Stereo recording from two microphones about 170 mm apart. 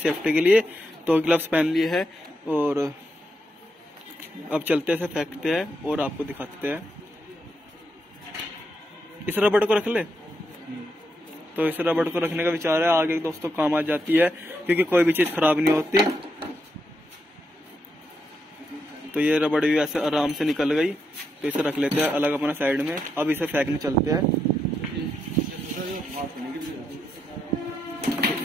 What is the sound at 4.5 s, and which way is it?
A man's voice, 10° right (ahead or behind).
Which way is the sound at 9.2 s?
10° right (ahead or behind).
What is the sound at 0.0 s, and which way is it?
A man's voice, 10° right (ahead or behind).